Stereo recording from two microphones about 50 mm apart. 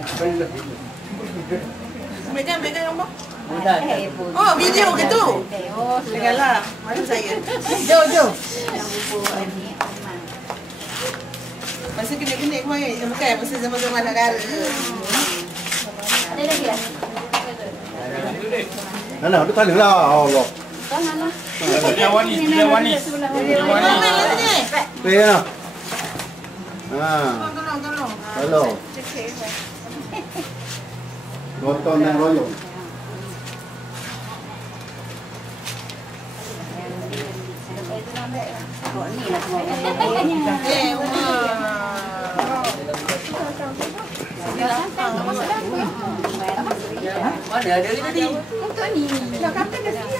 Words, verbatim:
Megan, Megan nombor? Oh, video gitu? Oh, segala. Mana saya? Jom, jom. Masa kena-kena kau yang makan, masa zaman-zaman nak gara. Ada lagi lah? Nana, tu tali lah. Allah. Nana. Dia wanis, dia wanis. Dia wanis. Pena. Ah. Tolong, tolong. Tolong. Gotong dan royong. Eh, mana ada tadi? Untuk ni. Nak kata dah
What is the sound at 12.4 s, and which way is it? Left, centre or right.
A woman's voice, centre.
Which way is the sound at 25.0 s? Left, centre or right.
Left.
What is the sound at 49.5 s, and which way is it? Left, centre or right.
Chatter, right.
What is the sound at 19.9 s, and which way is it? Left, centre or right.
Speech, centre.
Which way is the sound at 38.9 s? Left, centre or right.
Centre.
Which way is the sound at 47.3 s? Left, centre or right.
Centre.